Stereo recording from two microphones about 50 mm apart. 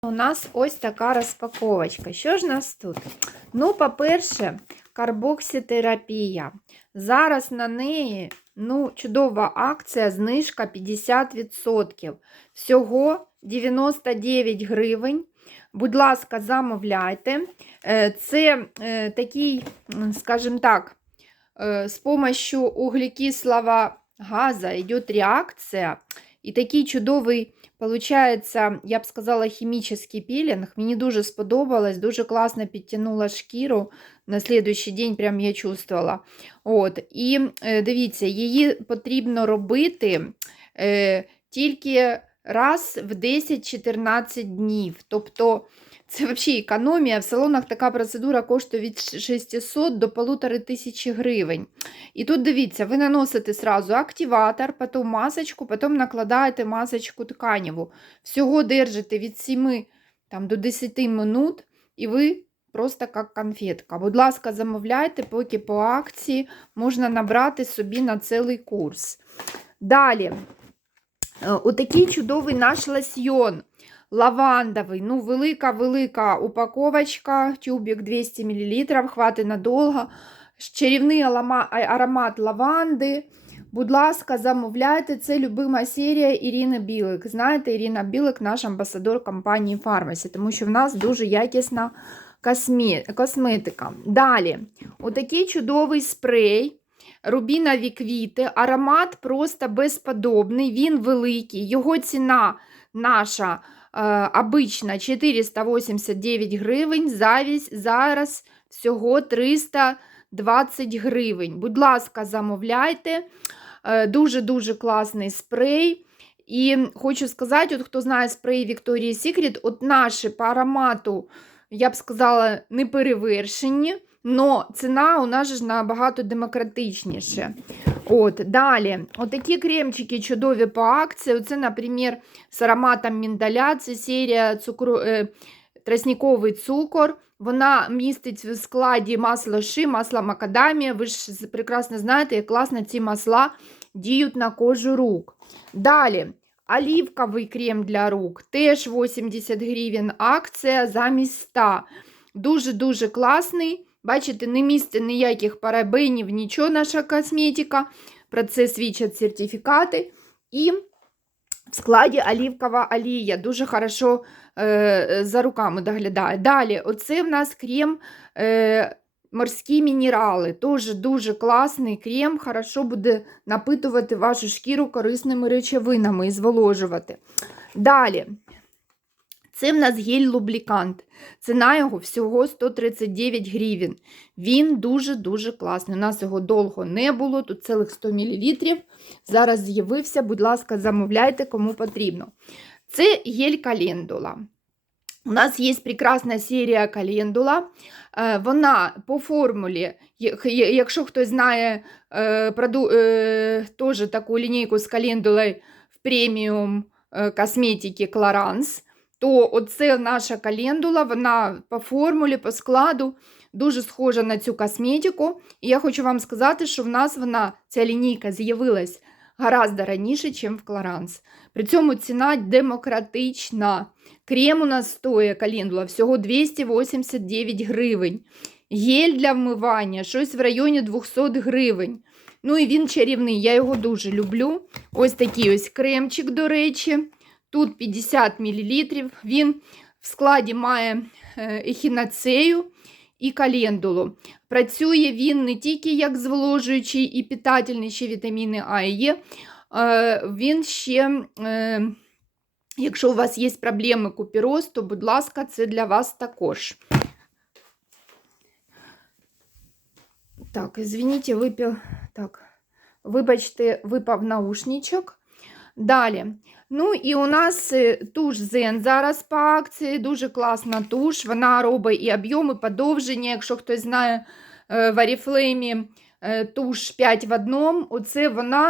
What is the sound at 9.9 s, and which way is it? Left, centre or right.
Speech, left.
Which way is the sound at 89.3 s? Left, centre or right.
Left.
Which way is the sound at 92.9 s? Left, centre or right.
Left.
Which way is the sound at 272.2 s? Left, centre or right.
Centre.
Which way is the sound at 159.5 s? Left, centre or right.
Left.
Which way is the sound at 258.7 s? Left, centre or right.
Left.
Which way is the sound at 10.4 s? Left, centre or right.
Left.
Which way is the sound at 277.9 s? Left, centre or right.
Left.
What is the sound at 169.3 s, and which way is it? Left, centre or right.
A woman's voice, centre.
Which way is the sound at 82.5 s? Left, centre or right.
Left.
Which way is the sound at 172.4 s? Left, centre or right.
Left.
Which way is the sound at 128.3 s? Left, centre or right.
Left.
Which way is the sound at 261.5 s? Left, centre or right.
Left.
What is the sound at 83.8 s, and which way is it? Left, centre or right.
Speech, left.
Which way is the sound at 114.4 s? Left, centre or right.
Left.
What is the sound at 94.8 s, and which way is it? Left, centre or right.
Speech, left.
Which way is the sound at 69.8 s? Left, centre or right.
Left.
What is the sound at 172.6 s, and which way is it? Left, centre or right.
Speech, left.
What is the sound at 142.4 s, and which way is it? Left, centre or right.
Speech, centre.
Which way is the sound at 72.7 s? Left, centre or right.
Left.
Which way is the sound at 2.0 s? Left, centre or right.
Left.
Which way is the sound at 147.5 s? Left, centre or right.
Centre.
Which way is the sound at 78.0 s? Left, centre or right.
Left.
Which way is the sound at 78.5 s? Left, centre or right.
Left.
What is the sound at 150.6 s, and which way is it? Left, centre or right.
A woman's voice, left.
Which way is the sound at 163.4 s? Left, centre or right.
Centre.